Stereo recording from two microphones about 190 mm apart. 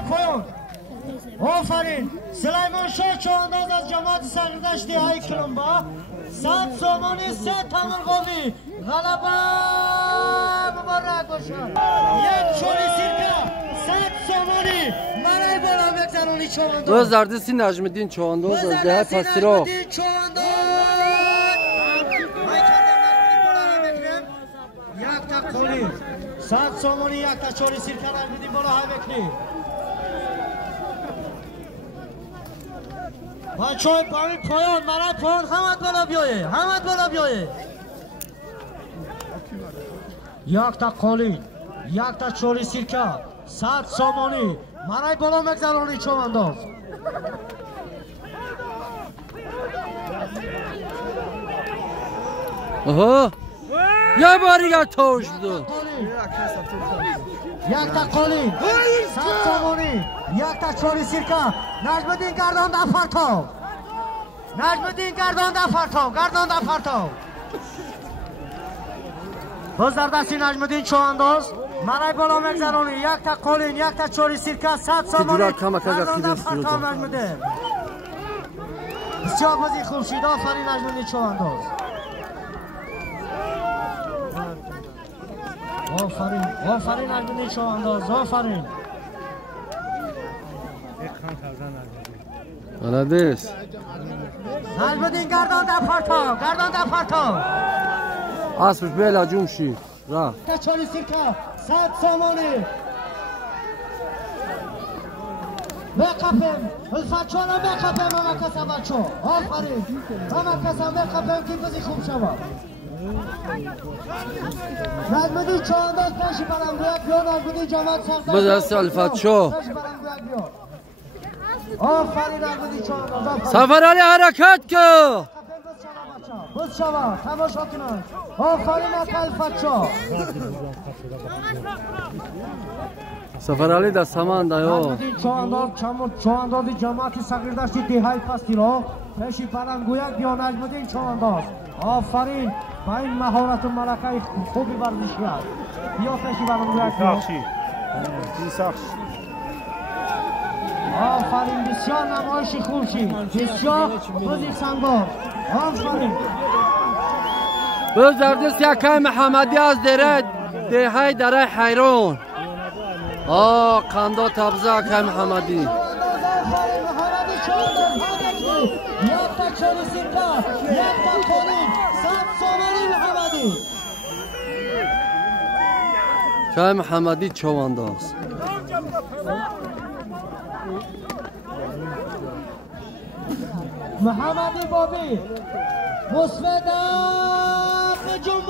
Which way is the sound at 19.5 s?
55° left (ahead or behind).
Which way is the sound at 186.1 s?
25° left (ahead or behind).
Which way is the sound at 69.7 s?
10° right (ahead or behind).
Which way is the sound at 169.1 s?
30° left (ahead or behind).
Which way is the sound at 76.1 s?
15° left (ahead or behind).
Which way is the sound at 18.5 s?
55° left (ahead or behind).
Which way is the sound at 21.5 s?
50° right (ahead or behind).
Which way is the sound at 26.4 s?
50° left (ahead or behind).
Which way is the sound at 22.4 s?
70° left (ahead or behind).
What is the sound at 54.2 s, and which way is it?
Speech, centre (ahead or behind).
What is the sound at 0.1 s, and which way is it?
Run, 50° left (ahead or behind).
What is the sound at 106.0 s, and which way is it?
Speech, 30° left (ahead or behind).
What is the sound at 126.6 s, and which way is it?
A man's voice, 20° left (ahead or behind).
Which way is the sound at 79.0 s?
Centre (ahead or behind).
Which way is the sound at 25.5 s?
60° left (ahead or behind).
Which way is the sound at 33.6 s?
40° left (ahead or behind).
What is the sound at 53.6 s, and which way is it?
Cat, 65° right (ahead or behind).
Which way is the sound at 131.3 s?
65° left (ahead or behind).